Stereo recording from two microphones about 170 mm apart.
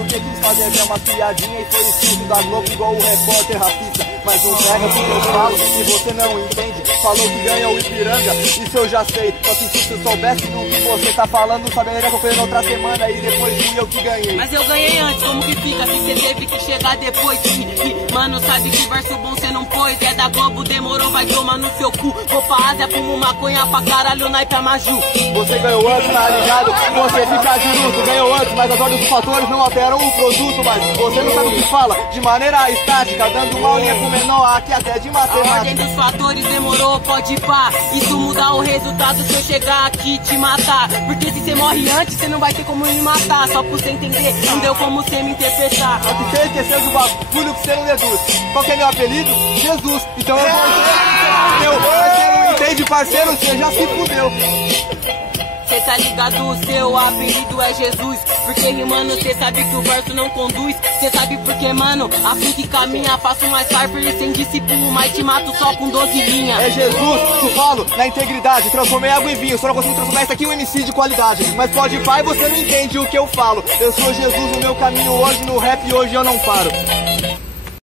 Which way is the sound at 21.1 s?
20° right (ahead or behind).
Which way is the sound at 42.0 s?
20° right (ahead or behind).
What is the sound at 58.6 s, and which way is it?
Music, 25° right (ahead or behind).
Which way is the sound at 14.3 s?
50° right (ahead or behind).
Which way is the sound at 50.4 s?
65° right (ahead or behind).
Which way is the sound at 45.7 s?
Centre (ahead or behind).